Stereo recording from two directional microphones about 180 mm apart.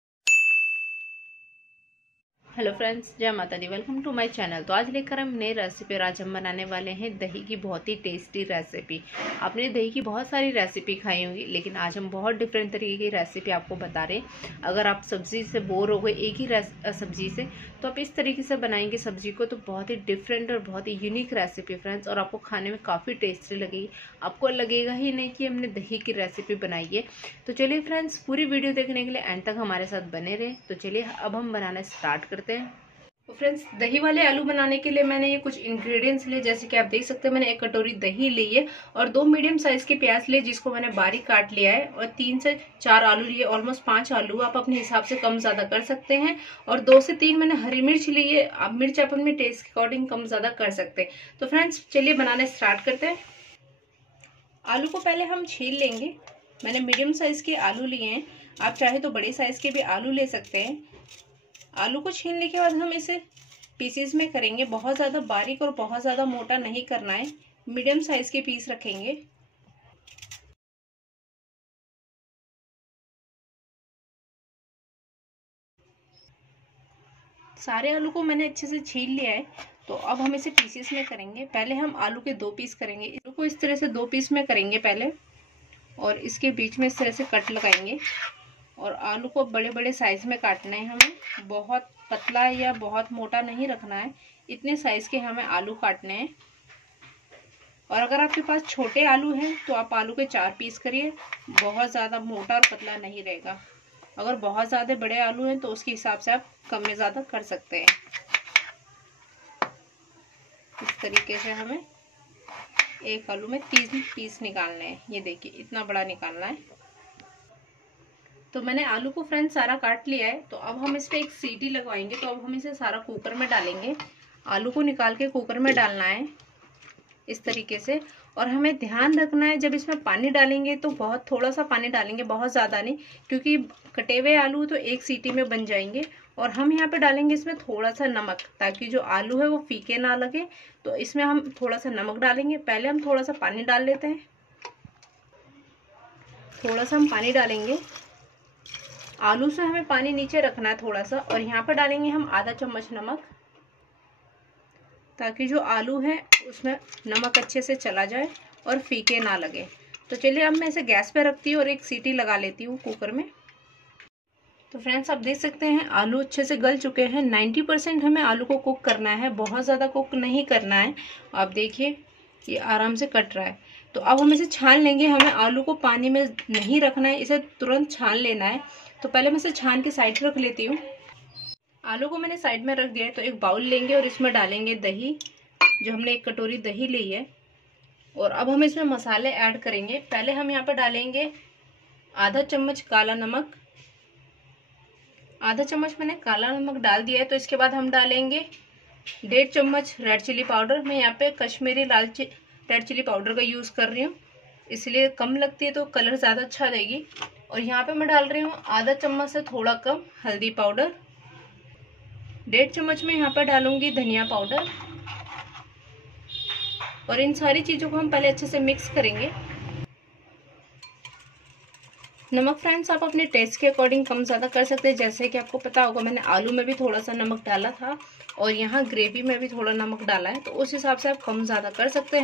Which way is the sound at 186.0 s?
40° right (ahead or behind).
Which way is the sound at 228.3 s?
25° right (ahead or behind).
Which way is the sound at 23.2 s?
15° left (ahead or behind).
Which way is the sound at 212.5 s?
30° right (ahead or behind).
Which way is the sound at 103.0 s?
35° right (ahead or behind).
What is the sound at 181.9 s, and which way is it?
A woman's voice, 20° right (ahead or behind).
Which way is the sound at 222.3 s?
40° right (ahead or behind).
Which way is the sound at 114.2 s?
35° right (ahead or behind).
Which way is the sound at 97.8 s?
35° right (ahead or behind).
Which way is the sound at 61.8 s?
30° right (ahead or behind).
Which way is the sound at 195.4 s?
30° right (ahead or behind).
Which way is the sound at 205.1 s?
20° right (ahead or behind).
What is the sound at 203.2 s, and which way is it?
Speech, 30° right (ahead or behind).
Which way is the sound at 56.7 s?
30° right (ahead or behind).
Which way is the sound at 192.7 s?
30° right (ahead or behind).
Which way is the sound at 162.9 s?
30° right (ahead or behind).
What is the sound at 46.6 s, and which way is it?
A woman's voice, 20° right (ahead or behind).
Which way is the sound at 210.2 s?
30° right (ahead or behind).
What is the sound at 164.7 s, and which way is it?
A woman's voice, 20° right (ahead or behind).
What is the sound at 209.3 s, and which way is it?
Speech, 15° right (ahead or behind).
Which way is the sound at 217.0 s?
30° right (ahead or behind).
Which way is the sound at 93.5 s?
30° right (ahead or behind).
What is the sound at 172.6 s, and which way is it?
A woman's voice, 25° right (ahead or behind).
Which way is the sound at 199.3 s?
30° right (ahead or behind).